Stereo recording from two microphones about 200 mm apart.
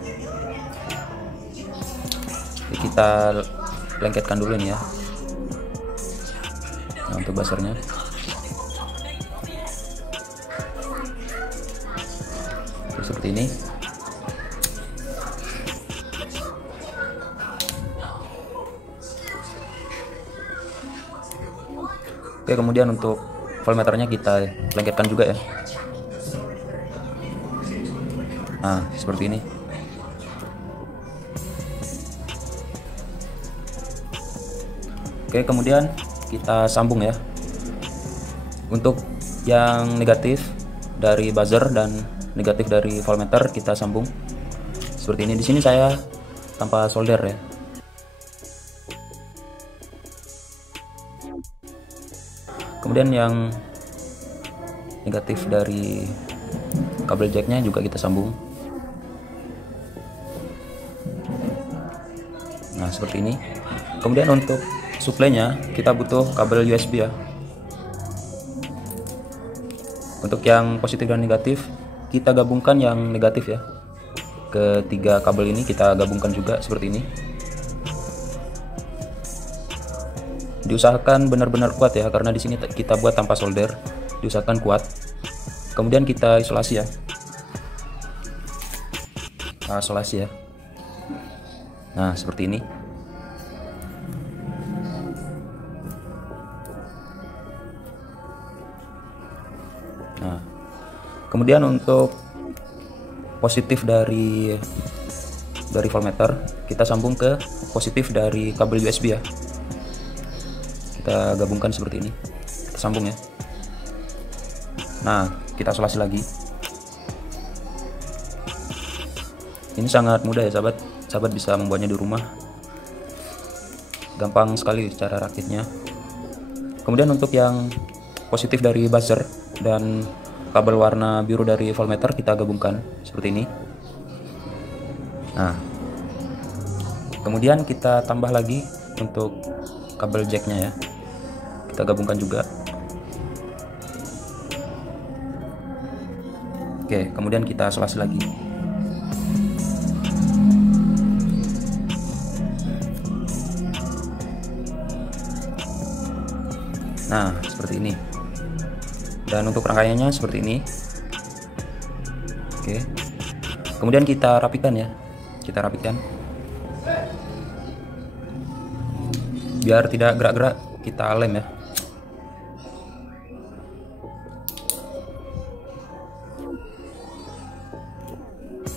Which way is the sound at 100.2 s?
Centre (ahead or behind).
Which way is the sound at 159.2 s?
Centre (ahead or behind).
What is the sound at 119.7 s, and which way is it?
Speech, centre (ahead or behind).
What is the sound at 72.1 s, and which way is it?
A man's voice, 20° left (ahead or behind).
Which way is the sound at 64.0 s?
Centre (ahead or behind).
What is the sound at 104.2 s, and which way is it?
Music, 25° left (ahead or behind).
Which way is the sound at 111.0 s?
Centre (ahead or behind).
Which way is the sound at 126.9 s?
15° left (ahead or behind).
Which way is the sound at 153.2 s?
Centre (ahead or behind).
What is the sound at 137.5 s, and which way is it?
Speech, 15° left (ahead or behind).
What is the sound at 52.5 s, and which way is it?
Music, centre (ahead or behind).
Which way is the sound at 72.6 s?
5° left (ahead or behind).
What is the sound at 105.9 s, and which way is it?
Speech, centre (ahead or behind).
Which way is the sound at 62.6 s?
Centre (ahead or behind).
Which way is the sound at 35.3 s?
10° left (ahead or behind).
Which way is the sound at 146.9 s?
5° left (ahead or behind).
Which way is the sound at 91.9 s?
Centre (ahead or behind).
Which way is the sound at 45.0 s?
Centre (ahead or behind).